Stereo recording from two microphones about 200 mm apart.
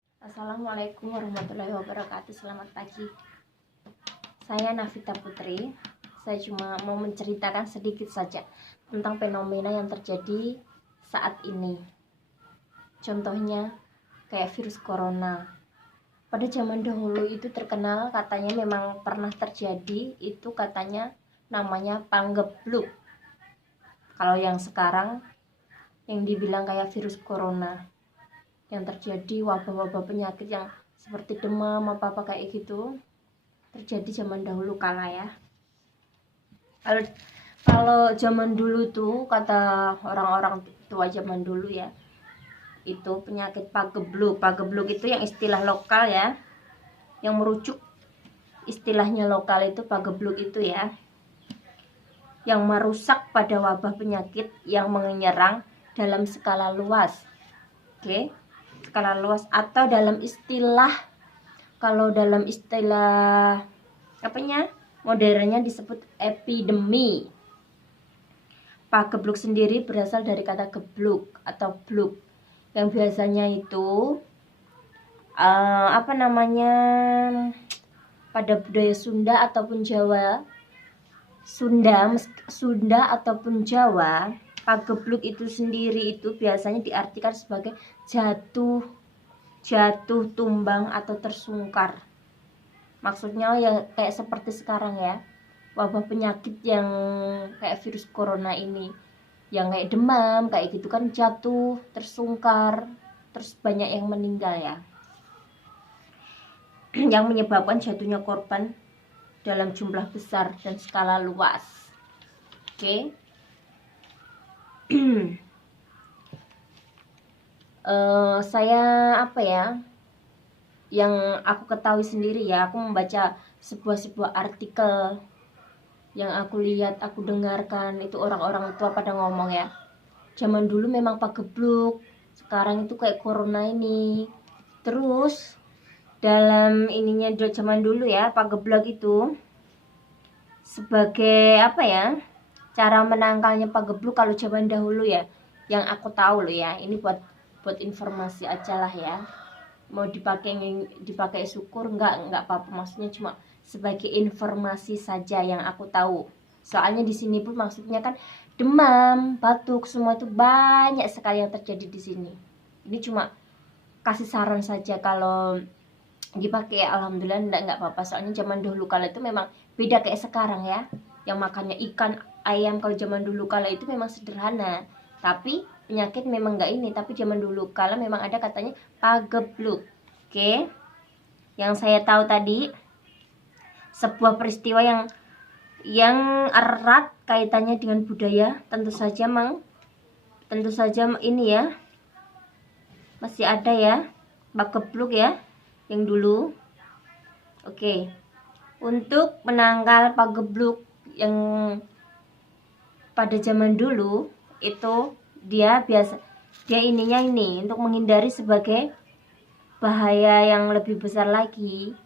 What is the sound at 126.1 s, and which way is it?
Speech, 15° left (ahead or behind).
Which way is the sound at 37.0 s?
45° right (ahead or behind).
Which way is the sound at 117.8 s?
15° left (ahead or behind).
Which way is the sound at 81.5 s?
15° left (ahead or behind).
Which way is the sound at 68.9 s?
15° left (ahead or behind).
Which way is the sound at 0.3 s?
15° left (ahead or behind).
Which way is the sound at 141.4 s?
10° left (ahead or behind).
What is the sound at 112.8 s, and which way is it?
Speech, 20° left (ahead or behind).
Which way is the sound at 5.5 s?
35° right (ahead or behind).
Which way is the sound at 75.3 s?
10° left (ahead or behind).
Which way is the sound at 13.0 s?
15° left (ahead or behind).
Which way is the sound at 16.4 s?
15° left (ahead or behind).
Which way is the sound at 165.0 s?
15° left (ahead or behind).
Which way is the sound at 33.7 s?
15° left (ahead or behind).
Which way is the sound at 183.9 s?
10° left (ahead or behind).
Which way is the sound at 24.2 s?
15° left (ahead or behind).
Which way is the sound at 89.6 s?
10° left (ahead or behind).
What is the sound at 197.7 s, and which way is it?
A woman's voice, 10° left (ahead or behind).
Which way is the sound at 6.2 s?
15° left (ahead or behind).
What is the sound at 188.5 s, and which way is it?
A woman's voice, 10° left (ahead or behind).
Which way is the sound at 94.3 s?
15° left (ahead or behind).